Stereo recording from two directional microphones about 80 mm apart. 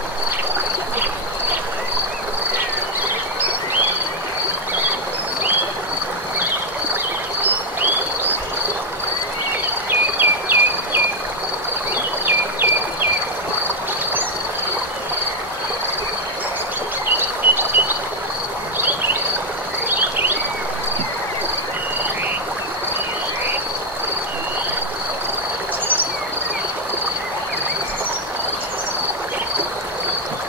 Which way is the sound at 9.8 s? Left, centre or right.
Right.